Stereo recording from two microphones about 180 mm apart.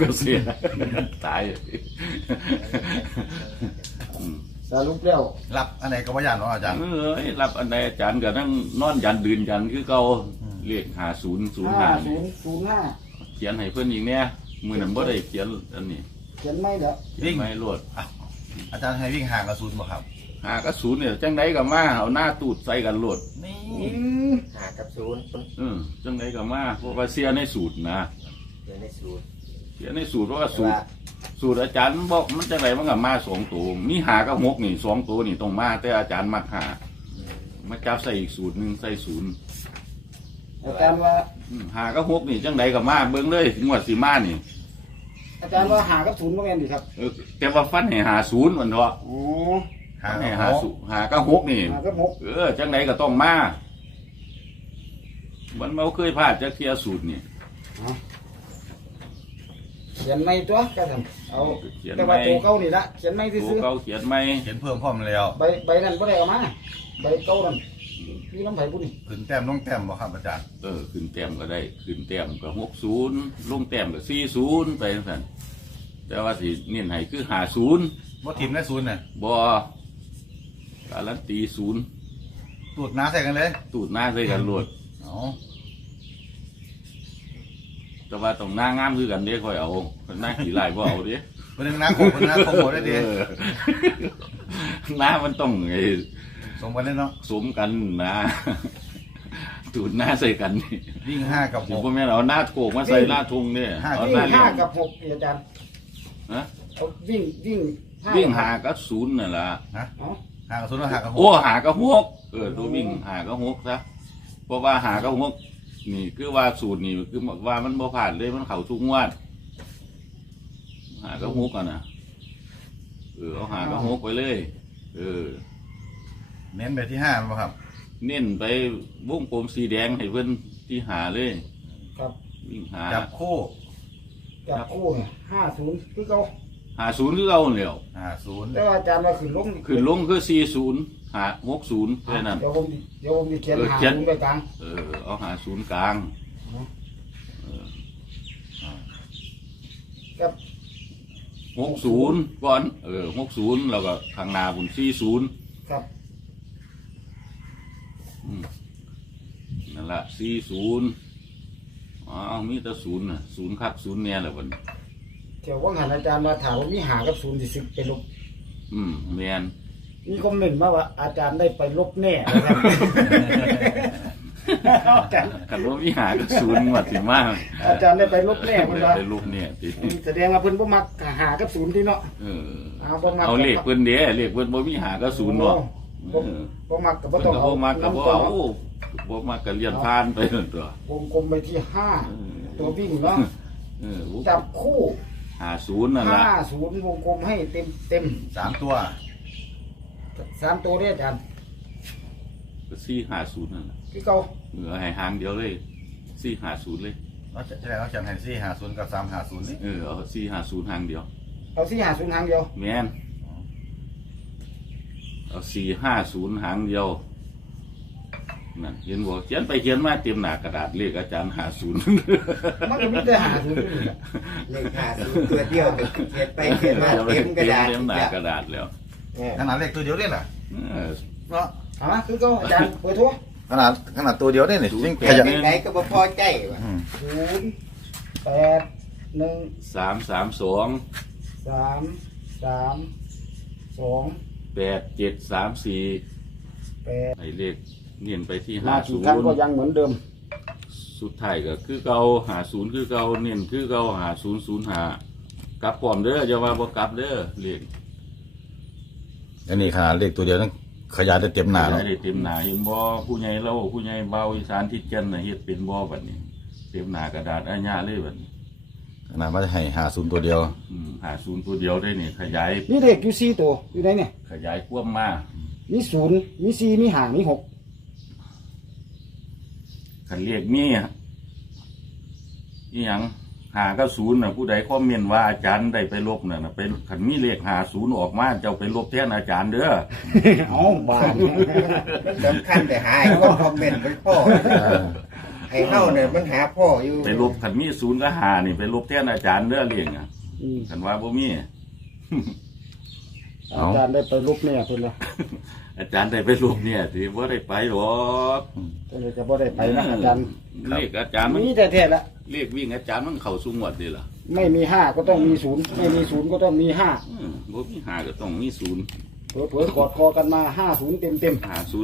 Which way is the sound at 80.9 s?
5° left (ahead or behind).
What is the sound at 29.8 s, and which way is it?
Speech, 5° left (ahead or behind).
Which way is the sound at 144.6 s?
5° left (ahead or behind).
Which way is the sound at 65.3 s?
65° right (ahead or behind).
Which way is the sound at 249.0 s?
30° right (ahead or behind).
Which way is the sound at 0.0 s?
10° left (ahead or behind).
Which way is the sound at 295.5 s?
55° right (ahead or behind).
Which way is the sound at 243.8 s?
55° right (ahead or behind).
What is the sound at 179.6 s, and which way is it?
Speech, 60° right (ahead or behind).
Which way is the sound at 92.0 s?
5° left (ahead or behind).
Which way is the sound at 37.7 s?
5° left (ahead or behind).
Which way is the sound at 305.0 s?
10° left (ahead or behind).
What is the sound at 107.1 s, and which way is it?
Speech, 65° right (ahead or behind).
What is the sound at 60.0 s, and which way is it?
Speech, 65° right (ahead or behind).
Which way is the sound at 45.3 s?
55° right (ahead or behind).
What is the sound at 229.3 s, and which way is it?
Speech, centre (ahead or behind).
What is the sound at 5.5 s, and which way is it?
Speech, centre (ahead or behind).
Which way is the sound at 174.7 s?
55° right (ahead or behind).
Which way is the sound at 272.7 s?
50° right (ahead or behind).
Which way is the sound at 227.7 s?
10° left (ahead or behind).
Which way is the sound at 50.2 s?
15° left (ahead or behind).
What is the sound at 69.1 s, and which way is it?
Speech, centre (ahead or behind).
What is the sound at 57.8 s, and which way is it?
Speech, 55° right (ahead or behind).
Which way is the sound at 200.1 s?
65° right (ahead or behind).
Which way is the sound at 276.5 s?
50° right (ahead or behind).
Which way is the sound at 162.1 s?
5° left (ahead or behind).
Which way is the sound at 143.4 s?
65° right (ahead or behind).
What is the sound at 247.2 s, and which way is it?
Speech, 20° left (ahead or behind).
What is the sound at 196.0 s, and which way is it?
Speech, 65° right (ahead or behind).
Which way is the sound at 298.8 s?
15° left (ahead or behind).